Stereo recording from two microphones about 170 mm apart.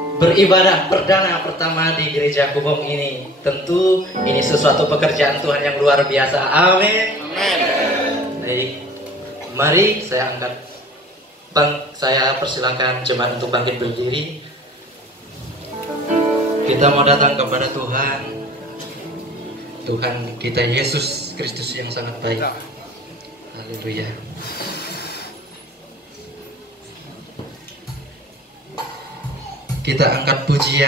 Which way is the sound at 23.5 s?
70° right (ahead or behind).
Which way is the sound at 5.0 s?
Centre (ahead or behind).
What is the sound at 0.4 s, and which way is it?
A man's voice, 20° left (ahead or behind).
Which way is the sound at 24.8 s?
70° left (ahead or behind).